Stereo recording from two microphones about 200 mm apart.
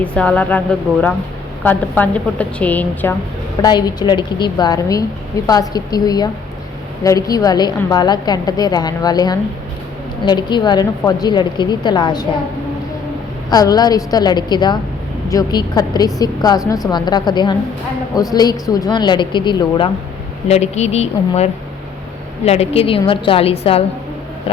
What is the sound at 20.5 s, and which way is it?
A woman's voice, 35° left (ahead or behind).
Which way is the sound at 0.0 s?
5° left (ahead or behind).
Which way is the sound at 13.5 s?
20° left (ahead or behind).